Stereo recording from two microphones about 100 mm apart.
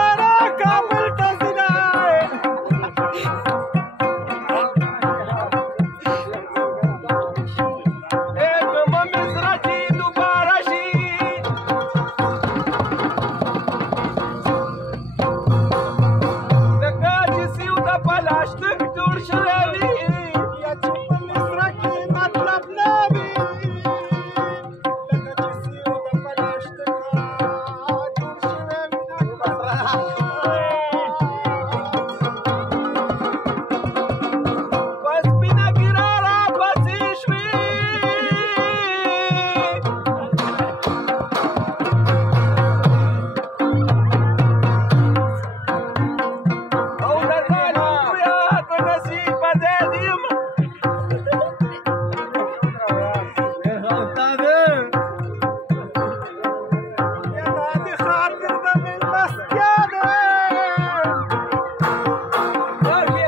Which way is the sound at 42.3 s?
20° right (ahead or behind).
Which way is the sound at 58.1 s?
Centre (ahead or behind).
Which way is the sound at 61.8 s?
20° right (ahead or behind).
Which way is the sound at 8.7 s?
20° left (ahead or behind).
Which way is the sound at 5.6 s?
45° right (ahead or behind).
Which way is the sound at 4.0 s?
50° right (ahead or behind).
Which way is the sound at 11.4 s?
35° right (ahead or behind).